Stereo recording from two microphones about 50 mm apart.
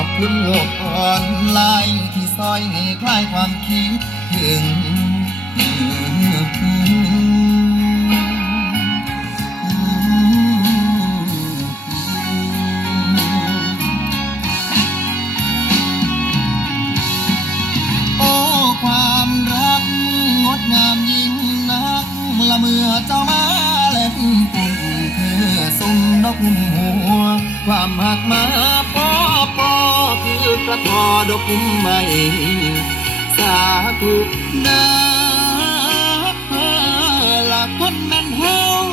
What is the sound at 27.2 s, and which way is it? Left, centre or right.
Music, left.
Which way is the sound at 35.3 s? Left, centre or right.
Left.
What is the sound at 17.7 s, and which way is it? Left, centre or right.
Music, centre.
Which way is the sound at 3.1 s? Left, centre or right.
Centre.